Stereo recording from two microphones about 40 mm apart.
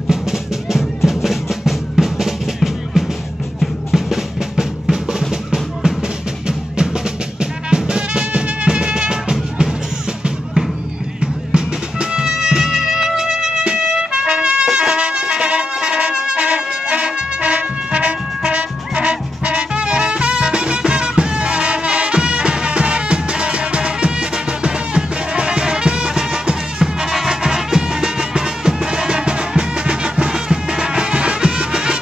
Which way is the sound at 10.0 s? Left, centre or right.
Right.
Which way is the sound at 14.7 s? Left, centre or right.
Centre.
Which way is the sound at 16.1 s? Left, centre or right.
Right.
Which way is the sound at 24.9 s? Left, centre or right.
Right.